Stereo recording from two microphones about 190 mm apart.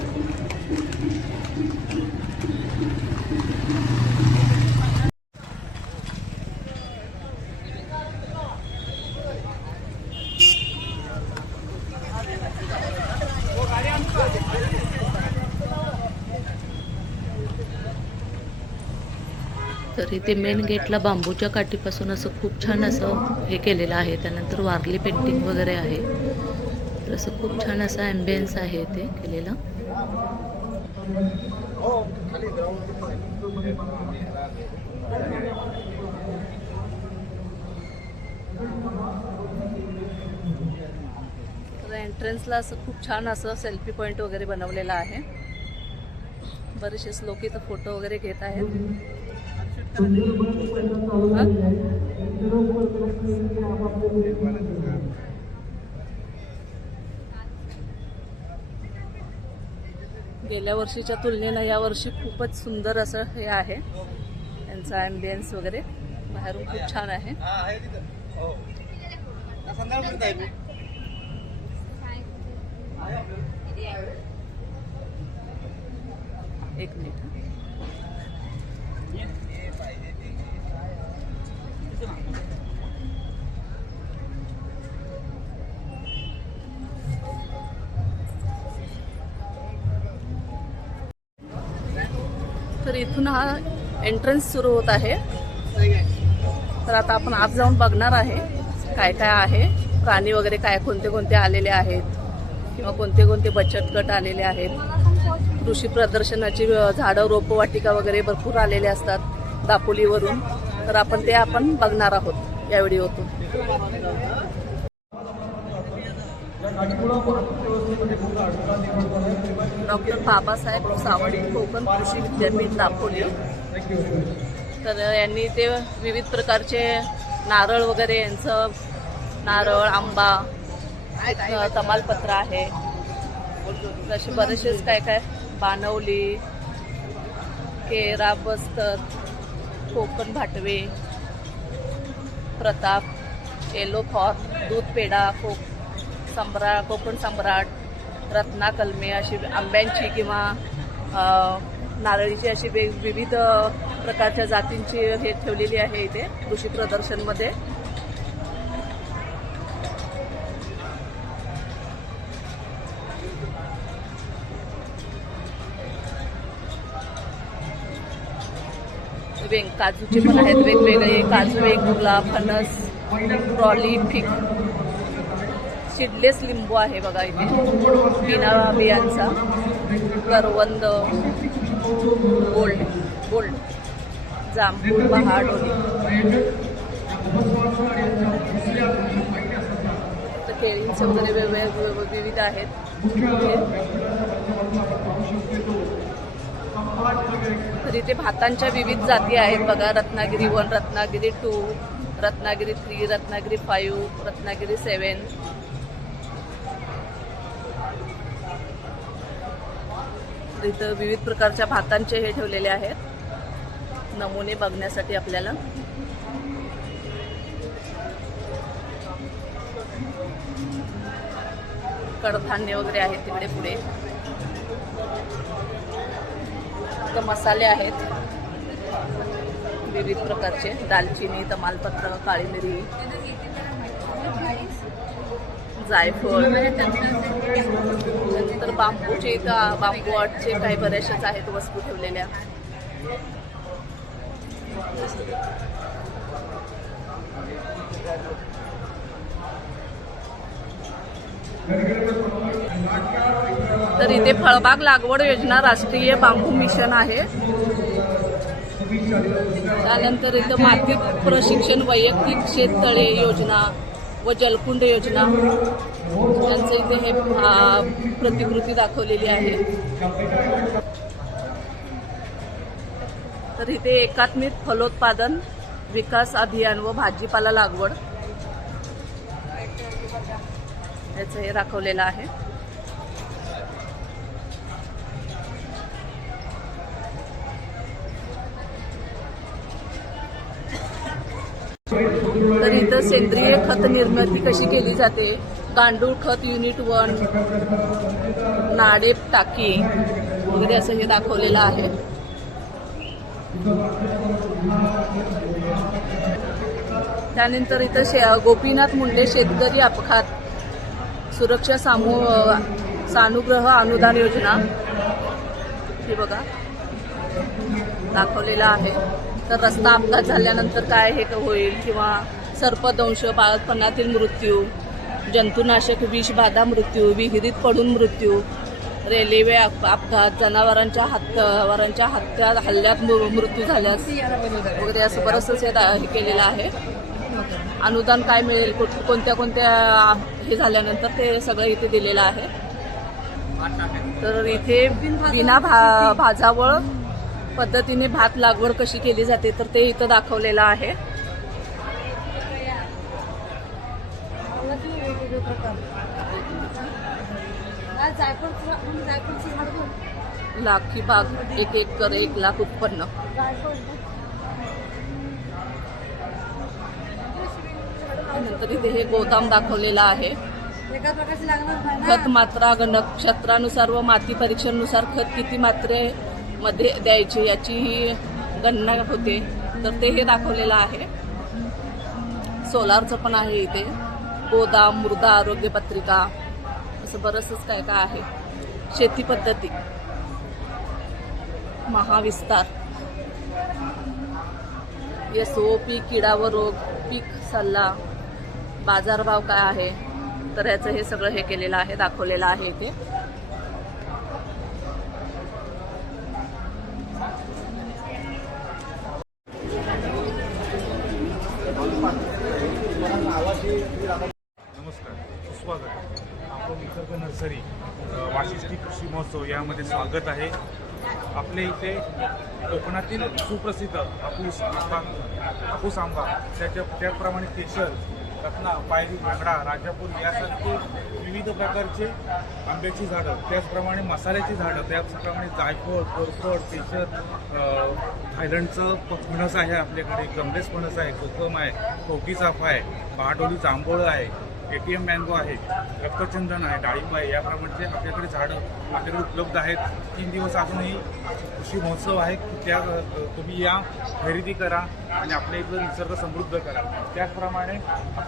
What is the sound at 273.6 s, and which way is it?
Speech, 10° right (ahead or behind).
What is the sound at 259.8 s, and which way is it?
A man's voice, 25° right (ahead or behind).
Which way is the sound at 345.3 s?
15° right (ahead or behind).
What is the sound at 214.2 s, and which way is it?
Speech, 10° left (ahead or behind).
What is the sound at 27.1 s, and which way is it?
Speech, centre (ahead or behind).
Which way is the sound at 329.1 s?
35° right (ahead or behind).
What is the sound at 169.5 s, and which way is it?
A man's voice, 10° right (ahead or behind).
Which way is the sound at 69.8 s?
60° right (ahead or behind).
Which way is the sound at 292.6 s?
15° right (ahead or behind).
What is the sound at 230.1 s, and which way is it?
Speech, 5° left (ahead or behind).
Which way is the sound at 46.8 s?
Centre (ahead or behind).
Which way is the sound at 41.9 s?
Centre (ahead or behind).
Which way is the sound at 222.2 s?
5° left (ahead or behind).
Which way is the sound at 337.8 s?
20° right (ahead or behind).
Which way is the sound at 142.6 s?
Centre (ahead or behind).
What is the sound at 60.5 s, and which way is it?
Speech, 25° right (ahead or behind).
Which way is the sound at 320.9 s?
15° right (ahead or behind).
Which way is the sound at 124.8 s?
5° right (ahead or behind).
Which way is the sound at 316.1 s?
10° right (ahead or behind).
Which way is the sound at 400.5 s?
5° right (ahead or behind).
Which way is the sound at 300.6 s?
35° right (ahead or behind).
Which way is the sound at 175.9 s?
15° right (ahead or behind).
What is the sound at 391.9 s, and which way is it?
Speech, 35° right (ahead or behind).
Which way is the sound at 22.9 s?
Centre (ahead or behind).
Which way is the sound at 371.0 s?
55° left (ahead or behind).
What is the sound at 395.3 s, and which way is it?
Speech, 20° right (ahead or behind).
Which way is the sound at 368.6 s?
25° right (ahead or behind).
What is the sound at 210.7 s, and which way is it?
Speech, 10° left (ahead or behind).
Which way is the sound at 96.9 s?
10° left (ahead or behind).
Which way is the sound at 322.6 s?
20° right (ahead or behind).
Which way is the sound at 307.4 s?
10° right (ahead or behind).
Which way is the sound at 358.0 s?
55° left (ahead or behind).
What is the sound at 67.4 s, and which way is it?
Speech, 65° right (ahead or behind).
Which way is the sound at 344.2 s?
5° right (ahead or behind).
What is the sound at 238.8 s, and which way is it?
Speech, 5° left (ahead or behind).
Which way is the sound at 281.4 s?
5° right (ahead or behind).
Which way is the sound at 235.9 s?
10° left (ahead or behind).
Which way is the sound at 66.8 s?
5° right (ahead or behind).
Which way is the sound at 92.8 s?
5° right (ahead or behind).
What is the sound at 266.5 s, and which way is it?
A man's voice, 25° right (ahead or behind).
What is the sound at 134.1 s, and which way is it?
Speech, 10° right (ahead or behind).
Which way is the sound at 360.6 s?
25° right (ahead or behind).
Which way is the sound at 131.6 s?
5° right (ahead or behind).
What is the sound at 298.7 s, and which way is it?
A woman's voice, 20° right (ahead or behind).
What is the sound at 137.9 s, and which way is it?
Speech, 10° right (ahead or behind).